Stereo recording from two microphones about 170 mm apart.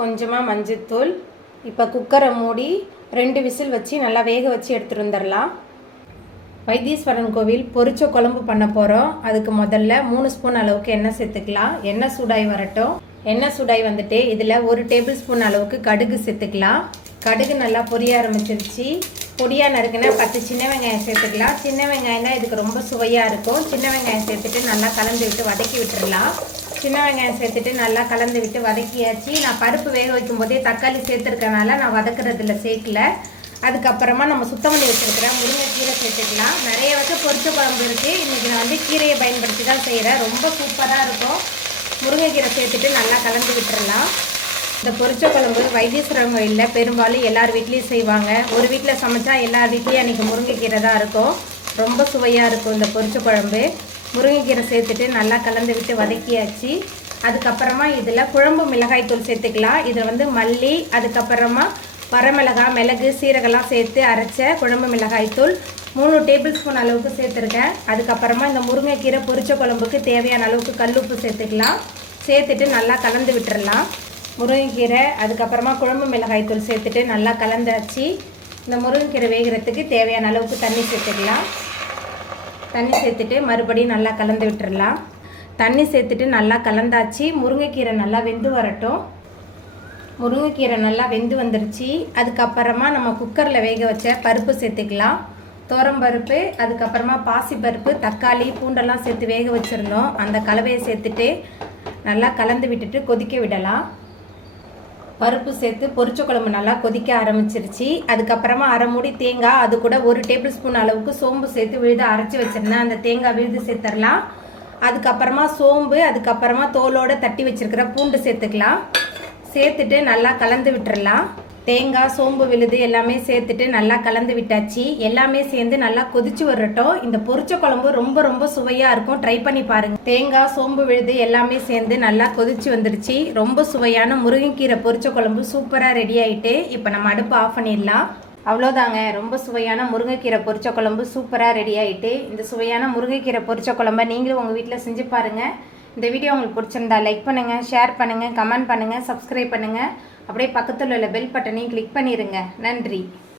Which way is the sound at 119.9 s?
50° left (ahead or behind).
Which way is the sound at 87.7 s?
40° left (ahead or behind).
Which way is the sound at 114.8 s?
45° left (ahead or behind).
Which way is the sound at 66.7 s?
70° left (ahead or behind).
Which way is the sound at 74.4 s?
45° left (ahead or behind).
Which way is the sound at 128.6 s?
60° left (ahead or behind).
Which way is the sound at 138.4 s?
5° left (ahead or behind).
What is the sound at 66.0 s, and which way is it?
Speech, 50° left (ahead or behind).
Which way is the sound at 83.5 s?
55° left (ahead or behind).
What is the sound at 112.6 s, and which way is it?
A woman's voice, 65° left (ahead or behind).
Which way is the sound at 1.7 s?
25° left (ahead or behind).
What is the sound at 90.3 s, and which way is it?
A woman's voice, 30° left (ahead or behind).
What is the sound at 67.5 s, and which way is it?
Speech, 50° left (ahead or behind).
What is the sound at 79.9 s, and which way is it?
Speech, 45° left (ahead or behind).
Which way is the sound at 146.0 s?
10° left (ahead or behind).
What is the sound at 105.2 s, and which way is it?
A woman's voice, 30° left (ahead or behind).